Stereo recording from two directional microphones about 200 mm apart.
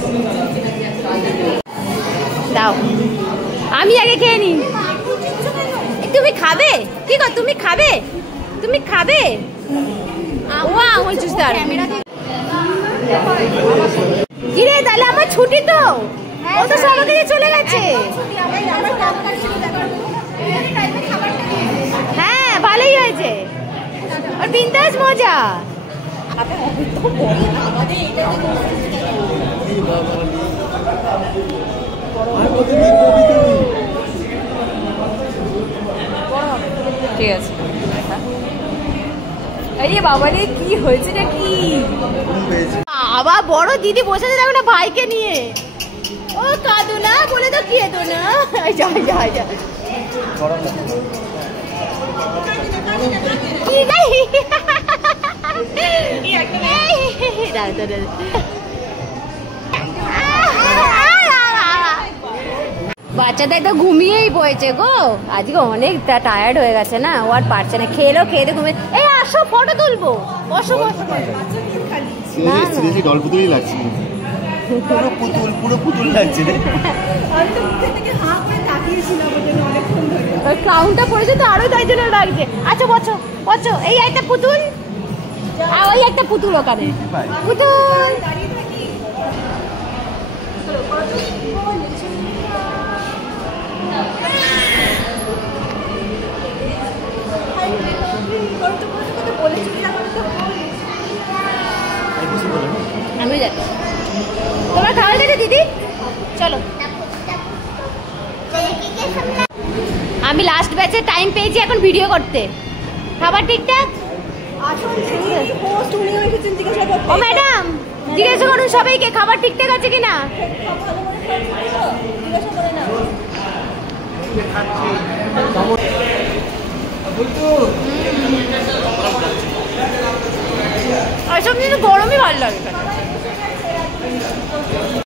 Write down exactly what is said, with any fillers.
দাও আমি আগে খেয়ে নি। তুমি খাবে কি গো? তুমি খাবে তুমি খাবে কি রে? তাহলে আমার ছুটি তো, ও তো সবাইকে চলে গেছে। হ্যাঁ ভালোই হয়েছে, আর বিন্দাস মজা। ঠিক আছে। আরে বাবা রে কি হয়েছে নাকি? বাবা বড় দিদি বসে আছে দেখো না ভাইকে নিয়ে। ও কাঁদো না বলে তো কি এতো না। যা যা যা কি গাই দাঁড়া দাঁড়া বাচ্চাদের তো ঘুমিয়েই পড়েছে গো, আজকে অনেক টায়ার্ড হয়ে গেছে না, ও আর পারছে না। খেলো খেয়ে ঘুমিয়ে। এই আসো ফটো তুলবো, বসো বসো। পুতুলই লাগছে, পুরো পুতুল পুরো পুতুল লাগছে। ক্রাউনটা পড়েছে তো আরো তাই জন্য লাগছে। আচ্ছা বসো বসো। এই একটা পুতুল আর ওই একটা পুতুল, ওখানে পুতুল। আমি যাচ্ছি, তোমার খাওয়া গেছে দিদি? চলো। আমি লাস্ট ব্যাচে টাইম পেয়েছি এখন ভিডিও করতে। খাবার ঠিকঠাক? ও ম্যাডাম জিজ্ঞাসা করুন সবাইকে খাবার ঠিকঠাক আছে কিনা। সব জিনিস গরমই ভালো লাগে।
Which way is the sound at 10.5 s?
5° right (ahead or behind).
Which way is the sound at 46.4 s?
20° left (ahead or behind).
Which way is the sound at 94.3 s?
15° left (ahead or behind).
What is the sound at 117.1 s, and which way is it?
A woman's voice, 10° right (ahead or behind).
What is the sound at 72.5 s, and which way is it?
Speech, 40° left (ahead or behind).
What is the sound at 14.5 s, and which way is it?
A woman's voice, 15° right (ahead or behind).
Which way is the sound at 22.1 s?
10° right (ahead or behind).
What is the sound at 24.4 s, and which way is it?
A woman's voice, 10° right (ahead or behind).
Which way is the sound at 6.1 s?
Centre (ahead or behind).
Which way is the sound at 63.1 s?
40° right (ahead or behind).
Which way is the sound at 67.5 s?
10° right (ahead or behind).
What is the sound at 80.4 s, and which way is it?
A woman's voice, 25° right (ahead or behind).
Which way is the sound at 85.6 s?
20° right (ahead or behind).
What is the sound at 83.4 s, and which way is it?
A woman's voice, 10° right (ahead or behind).